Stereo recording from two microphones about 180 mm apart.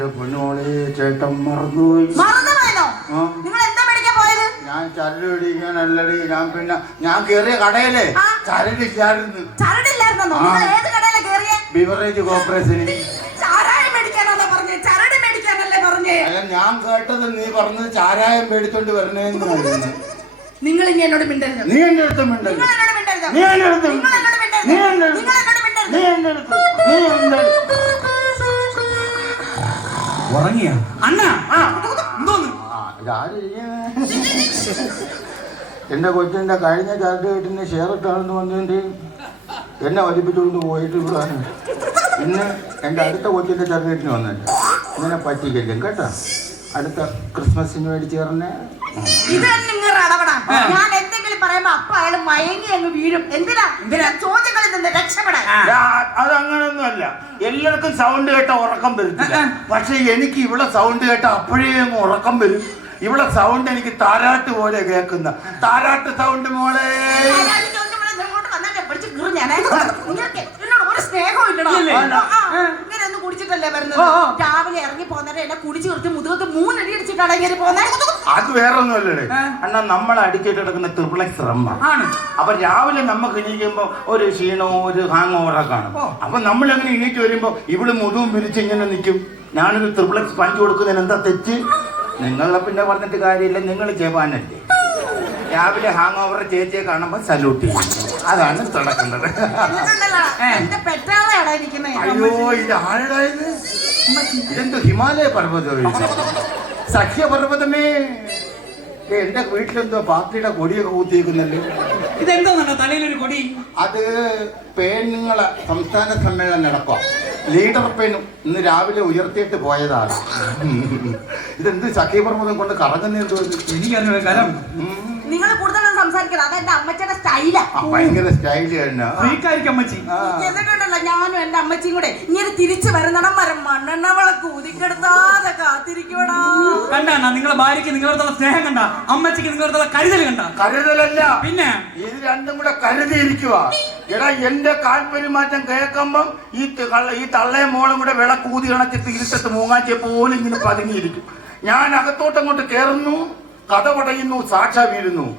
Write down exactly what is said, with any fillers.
ചേട്ടൻ മറന്നുപോയി. ഞാൻ ചരട് പിടിക്കാനല്ലടി, ഞാൻ പിന്നെ ഞാൻ കേറിയ കടയിലെ ചരടില്ലായിരുന്നു. ബിവറേജ് കോർപ്പറേഷന് അല്ല, ഞാൻ കേട്ടത് നീ പറഞ്ഞത് ചാരായം മേടിച്ചോണ്ട് വരണേന്ന്. നിങ്ങൾ ഇനി എന്നോട് മിണ്ടരുത്. നീ എന്റെ അടുത്ത് മിണ്ടരുത്. നീ എന്റെ അടുത്ത് നീ എന്റെ നീ എന്റെ അടുത്ത് നീ എന്റെ ഉറങ്ങിയ അണ്ണ എന്റെ കൊച്ചിന്റെ കഴിഞ്ഞ ചാർട്ട് കെട്ടിന്റെ ഷെയർ ഇട്ടാണെന്ന് വന്നിട്ട് എന്നെ വലിപ്പിച്ചുകൊണ്ട് പോയിട്ട് വിടാൻ. ഇന്ന് എന്റെ അടുത്ത കൊച്ചിന്റെ ചാർട്ട് കെട്ടിന് വന്നിട്ട് ഇങ്ങനെ പറ്റിക്കല്ലേ കേട്ടോ. അടുത്ത ക്രിസ്മസിന് മേടിച്ച് പറഞ്ഞേ ഞാൻ എന്തെങ്കിലും പറയുമ്പോ അപ്പ അയാൾ മയങ്ങി അങ്ങ് വീഴും. എന്തിനാ എന്തിനാ ചോദ്യങ്ങളിൽ നിന്ന് രക്ഷപ്പെടാൻ. അതങ്ങനൊന്നുമല്ല, എല്ലാവർക്കും സൗണ്ട് കേട്ട ഉറക്കം വരത്തില്ല. പക്ഷെ എനിക്ക് ഇവിടെ സൗണ്ട് കേട്ട അപ്പോഴേ അങ്ങ് ഉറക്കം വരും. ഇവിടെ സൗണ്ട് എനിക്ക് താരാട്ട് പോലെ കേൾക്കുന്ന താരാട്ട് സൗണ്ട് മോളെ. ഒരു സ്നേഹവും ഇല്ലടാ. ഇങ്ങനെ ഒന്ന് കുടിച്ചിട്ടല്ലേ വരുന്നത്. രാവിലെ ഇറങ്ങി പോന്നേരം എന്നെ കുടിച്ചു നിർത്തി മുതുകത്ത് മൂന്നടി അടിച്ചിട്ടാണ് ഇങ്ങനെ പോന്നെ. അത് വേറെ ഒന്നുമല്ലേ അണ്ണാ, നമ്മൾ അടിച്ചിട്ട് കിടക്കുന്ന ട്രിപ്ലക്സ് റമ്മ ആണ്. അപ്പൊ രാവിലെ നമുക്ക് എണീക്കുമ്പോ ഒരു ക്ഷീണവും ഒരു ഹാങ് ഓവറൊക്കെ കാണും. അപ്പൊ നമ്മളെങ്ങനെ എണീറ്റ് വരുമ്പോ ഇവിടെ മുഴുവൻ പിരിച്ച് ഇങ്ങനെ നിൽക്കും. ഞാനൊരു ട്രിപ്ലക്സ് പഞ്ച് കൊടുക്കുന്നതിന് എന്താ തെറ്റ്? നിങ്ങളെ പിന്നെ പറഞ്ഞിട്ട് കാര്യമില്ല, നിങ്ങൾ ജവാനല്ലേ. രാവിലെ ഹാങ് ഓവർ ചേച്ചിയെ കാണുമ്പോ സല്യൂട്ട് ചെയ്യും. അതാണ് നടക്കേണ്ടത്. അയ്യോ, ഇത് ആരുടായത്? ഇതെന്തോ ഹിമാലയ പർവ്വതം, സഖ്യപർവ്വതമേ. എന്റെ വീട്ടിലെന്തോ പാർട്ടിയുടെ കൊടിയൊക്കെ കൂത്തിയേക്കുന്നല്ലോ. ഇതെന്തോന്നോ തലയിലൊരു കൊടി? അത് പെണ്ണുങ്ങളെ സംസ്ഥാന സമ്മേളനം നടക്കുക. ലീഡർ പെണ്ണും ഇന്ന് രാവിലെ ഉയർത്തിയിട്ട് പോയതാണ്. ഇതെന്ത് സഖ്യപർവ്വതം കൊണ്ട് കറങ്ങുന്നതെന്തോ എനിക്കറിയാം. കരം നിങ്ങൾ കൂടുതലും സംസാരിക്കണം, അതെന്റെ അമ്മച്ചിയുടെ സ്റ്റൈലാ. ഭയങ്കര സ്റ്റൈല് തന്നെ അമ്മച്ചി. എന്നിട്ടുണ്ടല്ലോ ഞാനും എന്റെ അമ്മച്ചിയും കൂടെ ഇങ്ങനെ തിരിച്ചു വരുന്നിടം വരെ മണ്ണെണ്ണ വിളക്ക് ഊതിക്കെടുത്താതെ കാത്തിരിക്കണോ. കണ്ടാ നിങ്ങളെ ഭാര്യക്ക് നിങ്ങളുടെ സ്നേഹം കണ്ട, അമ്മച്ചിക്ക് നിങ്ങളുടെ കരുതൽ കണ്ട. കരുതലല്ല പിന്നെ ഇത് രണ്ടും കൂടെ കരുതിയിരിക്കുക. എടാ, എന്റെ കാൽപെരുമാറ്റം കേൾക്കുമ്പം ഈ ഈ തള്ളയും മോളും കൂടെ വിളക്ക് ഊതി കണച്ചിട്ട് ഇരുട്ടത്ത് മൂങ്ങാച്ചിയെ പോലും ഇങ്ങനെ പതുങ്ങിയിരിക്കും. ഞാൻ അകത്തോട്ടങ്ങോട്ട് കയറുന്നു, കഥ പടയുന്നു, സാക്ഷ വീഴുന്നു.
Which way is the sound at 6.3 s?
15° left (ahead or behind).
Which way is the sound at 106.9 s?
15° left (ahead or behind).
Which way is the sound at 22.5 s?
15° left (ahead or behind).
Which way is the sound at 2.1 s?
15° left (ahead or behind).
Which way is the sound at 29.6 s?
15° left (ahead or behind).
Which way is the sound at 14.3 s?
50° left (ahead or behind).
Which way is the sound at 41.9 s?
Centre (ahead or behind).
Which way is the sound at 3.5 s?
15° left (ahead or behind).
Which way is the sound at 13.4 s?
15° left (ahead or behind).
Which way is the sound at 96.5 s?
10° left (ahead or behind).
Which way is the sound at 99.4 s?
15° left (ahead or behind).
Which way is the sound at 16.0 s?
35° left (ahead or behind).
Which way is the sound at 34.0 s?
10° left (ahead or behind).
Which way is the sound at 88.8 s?
10° left (ahead or behind).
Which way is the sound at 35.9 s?
Centre (ahead or behind).